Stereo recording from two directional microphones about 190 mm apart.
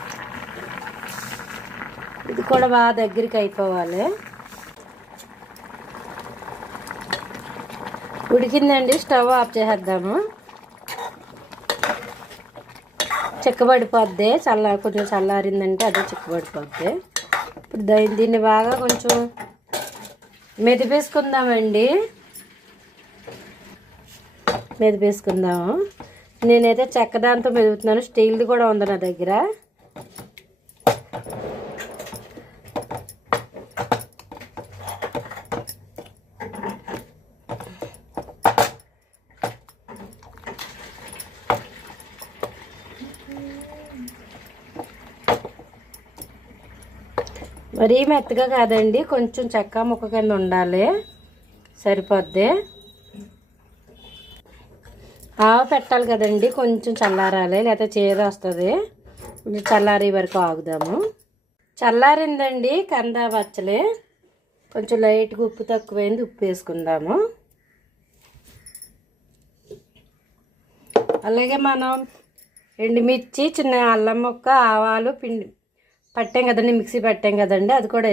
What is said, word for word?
ఇది కూడా బాగా దగ్గరికి అయిపోవాలి. ఉడికిందండి, స్టవ్ ఆఫ్ చేసేద్దాము. చిక్కబడిపోద్ది, చల్ల కొంచెం చల్లారిందంటే అదే చిక్కబడిపోద్ది. ఇప్పుడు దీన్ని బాగా కొంచెం మెదిపేసుకుందామండి. మెదిపేసుకుందాము. నేనైతే చెక్క దాంతో మెదుపుతున్నాను, స్టీల్ది కూడా ఉంది నా దగ్గర. మరీ మెత్తగా కాదండి, కొంచెం చెక్క ముక్క కింద ఉండాలి, సరిపోద్ది. ఆవ పెట్టాలి కదండి, కొంచెం చల్లారాలి, లేకపోతే చేదు వస్తుంది. కొంచెం చల్లారే వరకు ఆగుదాము. చల్లారిందండి కందా బచ్చలి. కొంచెం లైట్గా ఉప్పు తక్కువైంది, ఉప్పు వేసుకుందాము. అలాగే మనం ఎండుమిర్చి, చిన్న అల్లం ముక్క, ఆవాలు పిండి పట్టాం కదండి, మిక్సీ పట్టాం కదండి, అది కూడా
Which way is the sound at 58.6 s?
15° right (ahead or behind).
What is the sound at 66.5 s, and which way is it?
Speech, 10° right (ahead or behind).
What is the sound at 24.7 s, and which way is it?
Speech, 10° right (ahead or behind).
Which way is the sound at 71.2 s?
20° right (ahead or behind).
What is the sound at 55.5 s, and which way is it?
A woman's voice, 20° right (ahead or behind).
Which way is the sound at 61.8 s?
15° right (ahead or behind).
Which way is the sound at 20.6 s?
10° right (ahead or behind).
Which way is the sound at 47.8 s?
10° right (ahead or behind).